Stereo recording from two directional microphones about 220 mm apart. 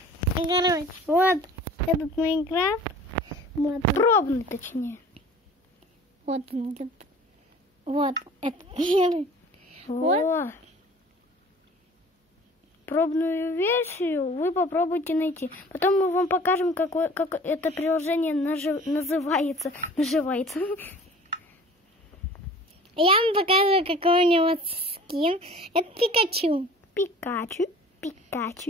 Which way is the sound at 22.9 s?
25° right (ahead or behind).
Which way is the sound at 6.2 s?
30° right (ahead or behind).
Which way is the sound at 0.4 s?
20° right (ahead or behind).